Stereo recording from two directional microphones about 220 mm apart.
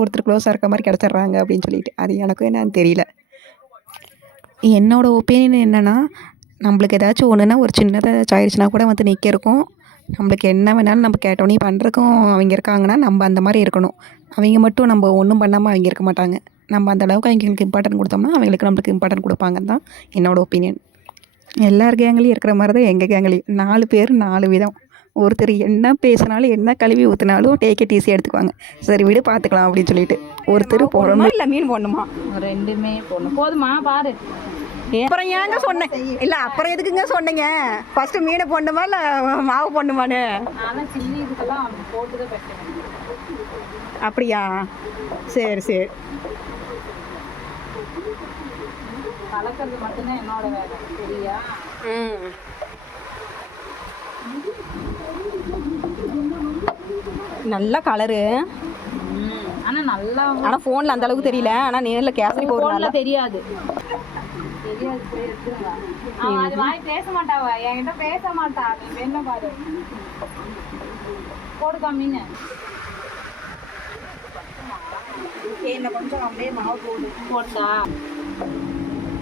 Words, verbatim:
ஒருத்தர் க்ளோஸாக இருக்க மாதிரி கிடச்சிட்றாங்க அப்படின்னு சொல்லிட்டு. அது எனக்கும் என்னன்னு தெரியல. என்னோடய ஒப்பீனியன் என்னென்னா, நம்மளுக்கு ஏதாச்சும் ஒன்றுனா ஒரு சின்னதாக ஏதாச்சும் ஆயிடுச்சுன்னா கூட வந்து நிற்கிறக்கும், நம்மளுக்கு என்ன வேணாலும் நம்ம கேட்டோன்னே பண்ணுறக்கும் அவங்க இருக்காங்கன்னா நம்ம அந்த மாதிரி இருக்கணும். அவங்க மட்டும் நம்ம ஒன்றும் பண்ணாமல் அவங்க இருக்க மாட்டாங்க. நம்ம அந்த அளவுக்கு அவங்களுக்கு இம்பார்ட்டன்ட் கொடுத்தோம்னா அவங்களுக்கு நம்மளுக்கு இம்பார்ட்டன்ட் கொடுப்பாங்கன்னு தான் என்னோடய ஒப்பீனியன். எல்லார் கேங்லேயும் இருக்கிற மாதிரி தான் எங்கள் கேங்லேயும் நாலு பேர் நாலு விதம். ஒருத்தர் என்ன பேசினாலும் என்ன கழுவி ஊற்றினாலும் டேக் இட் ஈஸியாக எடுத்துக்குவாங்க. சரி விடு பார்த்துக்கலாம் அப்படின்னு சொல்லிட்டு. ஒருத்தர் போடணும் இல்லை மீன் போடணுமா, ரெண்டுமே போடணும் போதுமா பாரு. அப்புறம் ஏங்க சொன்னேன் இல்லை, அப்புறம் எதுக்குங்க சொன்னீங்க? ஃபஸ்ட்டு மீனை போடணுமா இல்லை மாவு போடணுமான்னு? அப்படியா, சரி சரி. கலக்கிறது மட்டும்தான் என்னோட வேலை, சரியா? ம் நல்ல கலரு. ஆனால் நல்லா, ஆனால் ஃபோனில் அந்த அளவுக்கு தெரியல. ஆனால் நேரில் கேசரி போடுறதுனால தெரியாது தெரியாது பேச மாட்டாவா, என்கிட்ட பேச மாட்டா. நீ என்ன பாரு போடுக்கா மீன். என்ன கொஞ்சம் அப்படியே மாவு போடு போட்டா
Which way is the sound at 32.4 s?
35° left (ahead or behind).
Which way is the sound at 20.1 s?
50° right (ahead or behind).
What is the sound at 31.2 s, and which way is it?
A woman's voice, 10° left (ahead or behind).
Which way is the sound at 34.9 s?
5° left (ahead or behind).